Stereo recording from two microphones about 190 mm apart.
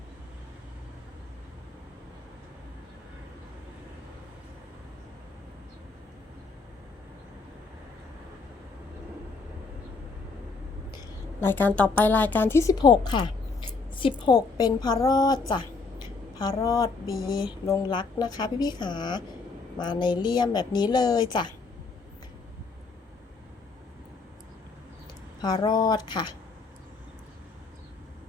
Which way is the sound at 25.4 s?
20° left (ahead or behind).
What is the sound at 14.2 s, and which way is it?
A woman's voice, 20° left (ahead or behind).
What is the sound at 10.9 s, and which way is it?
A woman's voice, 10° left (ahead or behind).